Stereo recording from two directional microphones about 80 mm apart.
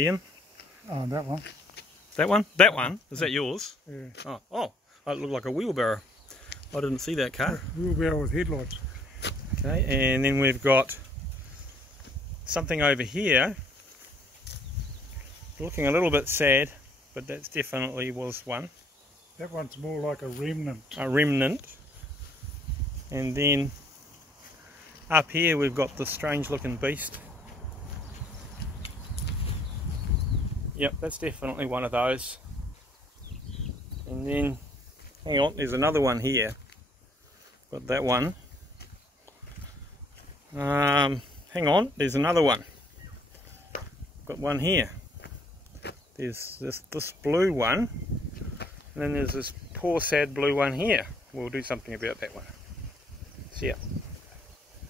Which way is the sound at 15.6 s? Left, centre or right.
Right.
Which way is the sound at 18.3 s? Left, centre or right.
Right.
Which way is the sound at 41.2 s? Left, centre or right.
Right.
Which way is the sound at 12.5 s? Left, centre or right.
Centre.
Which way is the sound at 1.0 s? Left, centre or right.
Right.